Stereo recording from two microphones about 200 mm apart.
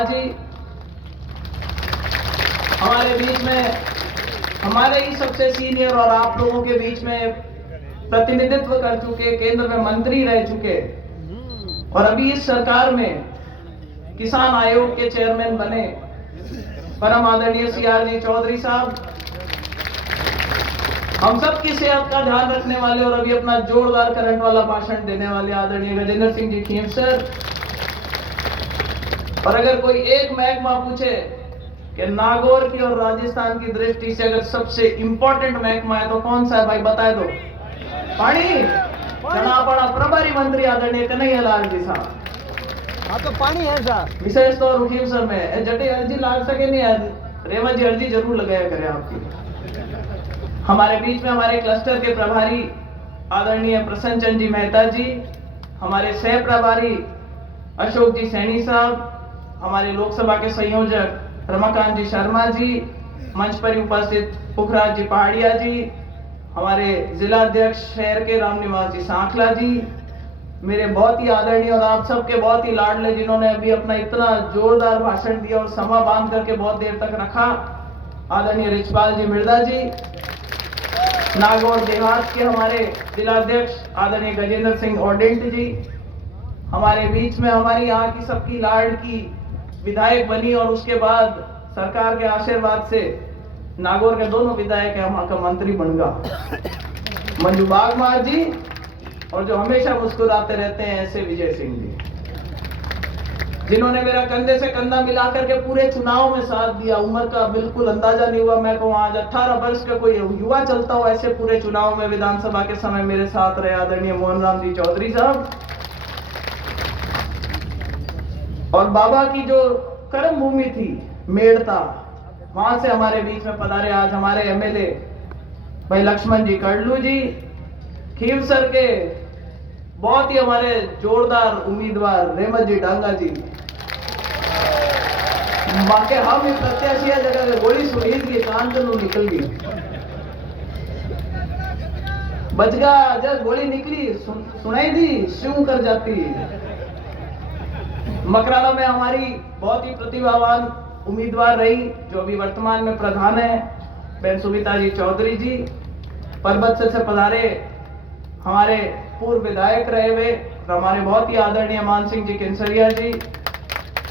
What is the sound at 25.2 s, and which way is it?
A man's voice, 15° right (ahead or behind).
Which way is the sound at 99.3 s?
15° right (ahead or behind).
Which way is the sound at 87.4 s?
15° right (ahead or behind).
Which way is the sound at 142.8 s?
10° right (ahead or behind).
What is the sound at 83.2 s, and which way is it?
Speech, 15° right (ahead or behind).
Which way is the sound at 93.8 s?
15° right (ahead or behind).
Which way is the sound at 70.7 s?
15° right (ahead or behind).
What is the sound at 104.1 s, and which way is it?
Speech, 20° right (ahead or behind).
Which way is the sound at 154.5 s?
15° right (ahead or behind).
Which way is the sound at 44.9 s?
15° right (ahead or behind).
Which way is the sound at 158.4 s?
15° right (ahead or behind).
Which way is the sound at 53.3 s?
15° right (ahead or behind).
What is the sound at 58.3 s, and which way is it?
A man's voice, 15° right (ahead or behind).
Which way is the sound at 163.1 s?
45° right (ahead or behind).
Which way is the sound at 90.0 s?
15° right (ahead or behind).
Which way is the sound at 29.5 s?
15° right (ahead or behind).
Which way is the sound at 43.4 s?
15° left (ahead or behind).